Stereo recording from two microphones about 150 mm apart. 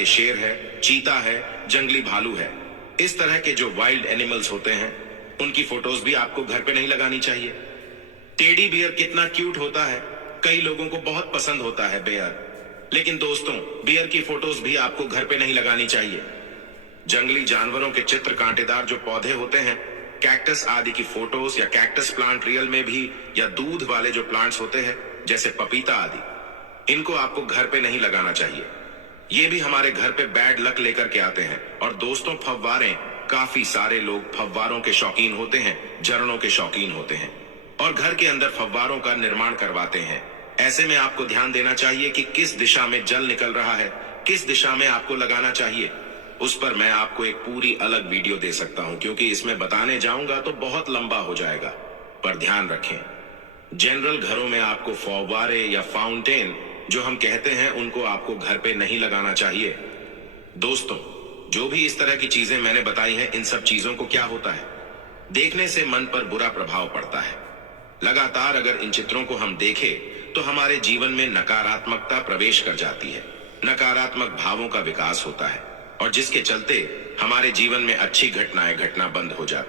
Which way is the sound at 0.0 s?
50° right (ahead or behind).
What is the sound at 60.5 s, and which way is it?
A man's voice, 50° right (ahead or behind).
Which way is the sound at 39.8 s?
50° right (ahead or behind).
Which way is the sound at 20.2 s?
50° right (ahead or behind).